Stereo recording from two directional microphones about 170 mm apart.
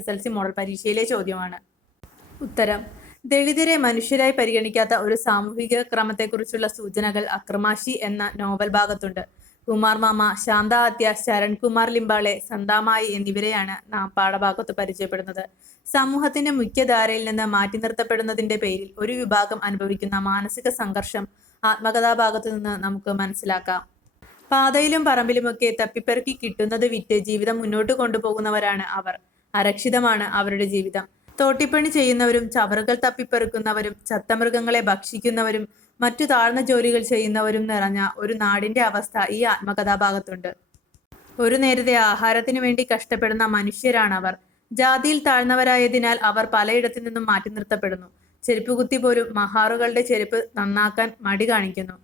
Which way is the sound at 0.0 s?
15° left (ahead or behind).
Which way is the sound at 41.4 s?
20° left (ahead or behind).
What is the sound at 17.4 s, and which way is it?
A woman's voice, 15° left (ahead or behind).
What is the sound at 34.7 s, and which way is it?
Speech, 15° left (ahead or behind).